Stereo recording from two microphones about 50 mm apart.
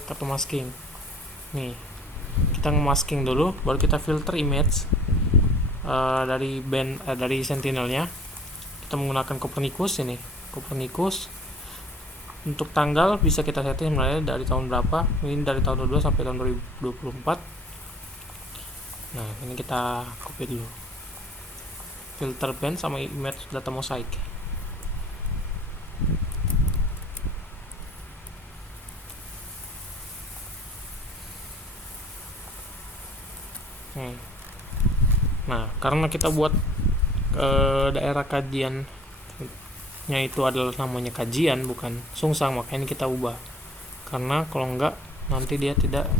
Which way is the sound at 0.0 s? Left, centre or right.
Centre.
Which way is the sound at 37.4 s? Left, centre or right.
Centre.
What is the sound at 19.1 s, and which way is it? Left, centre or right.
Speech, centre.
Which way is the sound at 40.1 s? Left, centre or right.
Centre.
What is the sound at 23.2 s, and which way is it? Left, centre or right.
Speech, centre.